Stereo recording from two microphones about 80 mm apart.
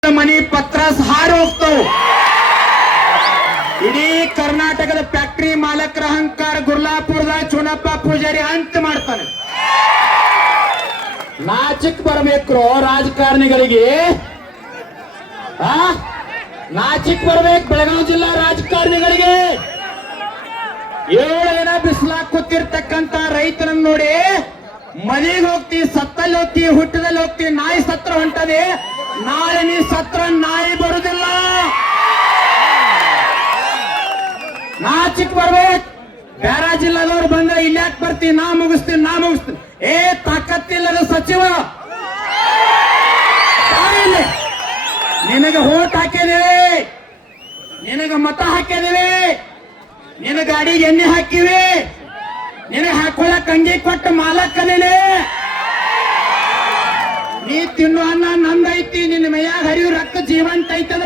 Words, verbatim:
ಮನಿ ಪತ್ರಾಸ್ ಹಾರಿ ಹೋಗ್ತಾವ. ಇಡೀ ಕರ್ನಾಟಕದ ಫ್ಯಾಕ್ಟರಿ ಮಾಲಕರ ಅಹಂಕಾರ ಗುರ್ಲಾಪುರದಾಗ ಚುನಪ್ಪ ಪೂಜಾರಿ ಅಂತ್ಯ ಮಾಡ್ತಾನೆ. ನಾಚಿಕ್ ಬರ್ಬೇಕು ರಾಜಕಾರಣಿಗಳಿಗೆ, ಆ ನಾಚಿಕ್ ಬರ್ಬೇಕು ಬೆಳಗಾವಿ ಜಿಲ್ಲಾ ರಾಜಕಾರಣಿಗಳಿಗೆ. ಏಳು ದಿನ ಬಿಸಿಲಾಗ ಕೂತಿರ್ತಕ್ಕಂತ ರೈತರನ್ನ ನೋಡಿ ಮನೆಗೆ ಹೋಗ್ತಿ, ಸತ್ತಲ್ಲಿ ಹೋಗ್ತಿ, ಹುಟ್ಟದಲ್ಲಿ ಹೋಗ್ತಿ, ನಾಯಿ ಸತ್ರ ಹೊಂಟದೆ. ನಾಳೆ ನೀ ಸತ್ರ ನಾಯಿ ಬರುದಿಲ್ಲ. ನಾಚಿಕ್ ಬರ್ಬೇಕು. ಬೇರೆ ಜಿಲ್ಲಾದವ್ರು ಬಂದ್ರೆ ಇಲ್ಯಾಕ್ ಬರ್ತೀನಿ, ನಾ ಮುಗಿಸ್ತೀನಿ ನಾ ಮುಗಿಸ್ತೀನಿ ಏ ತಾಕತ್ತಿಲ್ಲದ ಸಚಿವ, ನಿನಗೆ ಹೋಟ್ ಹಾಕಿದೇವೆ, ನಿನಗೆ ಮತ ಹಾಕಿದೇವೆ, ನಿನ್ನ ಗಾಡಿಗೆ ಎಣ್ಣೆ ಹಾಕಿವಿ, ನಿನಗೆ ಹಾಕೊಳ್ಳಕ್ ಅಂಗಿ ಕೊಟ್ಟು ಮಾಲಕ್ಕನೇ. ನೀ ತಿನ್ನು ಅನ್ನ ನಂದೈತಿ, ನಿನ್ನ ಮೈಯಾಗ ಹರಿಯೋ ರಕ್ತ ಜೀವಂತ ಐತಂದ್ರೆ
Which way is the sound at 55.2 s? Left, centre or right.
Centre.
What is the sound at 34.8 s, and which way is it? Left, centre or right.
A man's voice, left.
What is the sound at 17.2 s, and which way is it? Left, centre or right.
Music, left.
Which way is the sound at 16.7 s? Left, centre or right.
Left.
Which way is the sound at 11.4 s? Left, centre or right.
Left.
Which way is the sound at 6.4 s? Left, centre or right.
Centre.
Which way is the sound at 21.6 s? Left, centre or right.
Left.